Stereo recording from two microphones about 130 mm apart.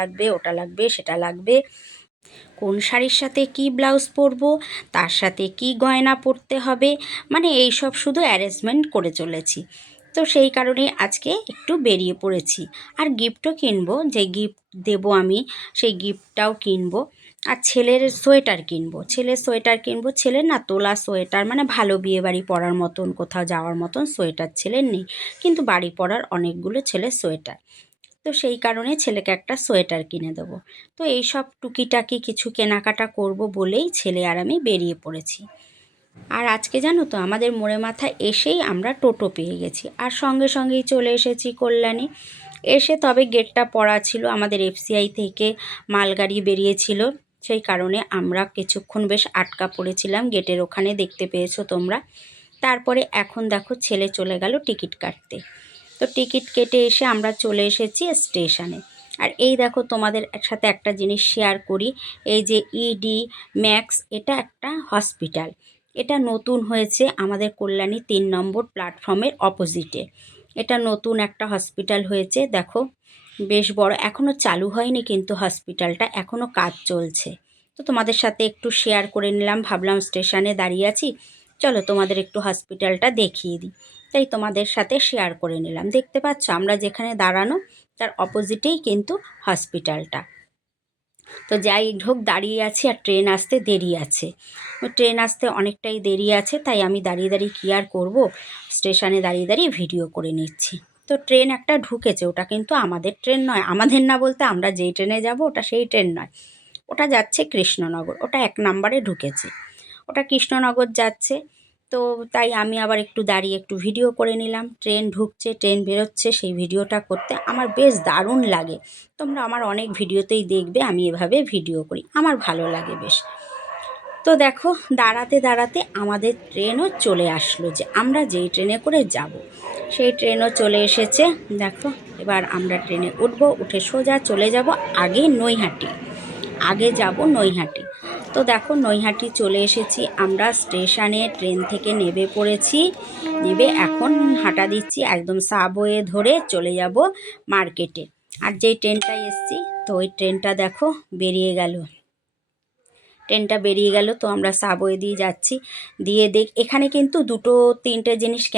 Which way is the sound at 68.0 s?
10° left (ahead or behind).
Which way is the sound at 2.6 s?
5° left (ahead or behind).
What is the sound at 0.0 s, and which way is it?
Speech, 20° left (ahead or behind).